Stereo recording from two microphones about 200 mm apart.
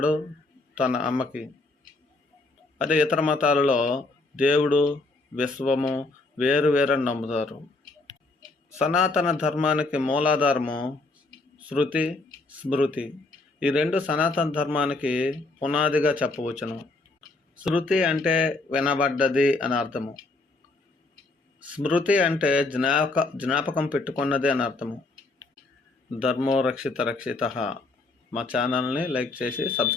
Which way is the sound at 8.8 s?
5° right (ahead or behind).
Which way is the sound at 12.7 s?
5° right (ahead or behind).